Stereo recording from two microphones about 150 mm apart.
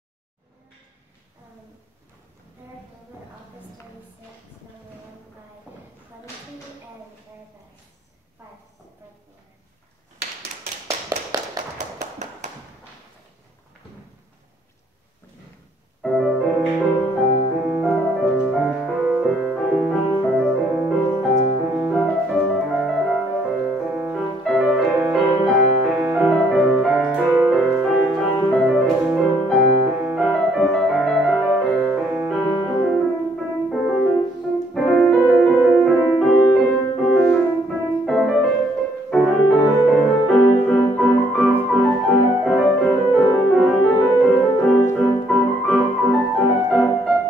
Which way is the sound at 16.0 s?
Centre (ahead or behind).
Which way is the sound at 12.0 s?
50° right (ahead or behind).